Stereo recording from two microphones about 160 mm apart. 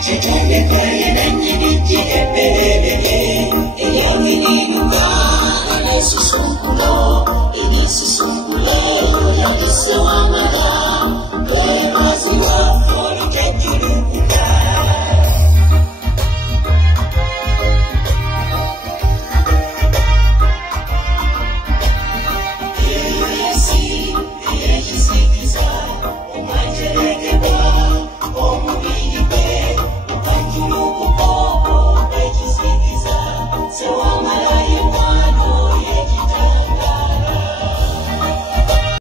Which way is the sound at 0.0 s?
50° right (ahead or behind).